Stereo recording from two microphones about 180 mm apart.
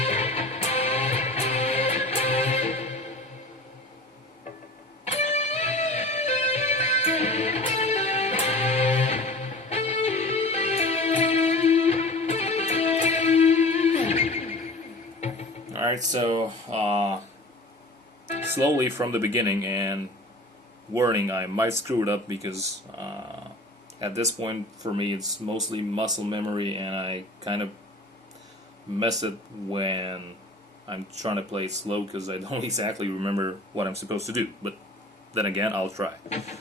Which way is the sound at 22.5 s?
30° right (ahead or behind).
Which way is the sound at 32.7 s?
20° right (ahead or behind).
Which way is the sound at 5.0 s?
40° left (ahead or behind).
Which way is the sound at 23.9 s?
20° right (ahead or behind).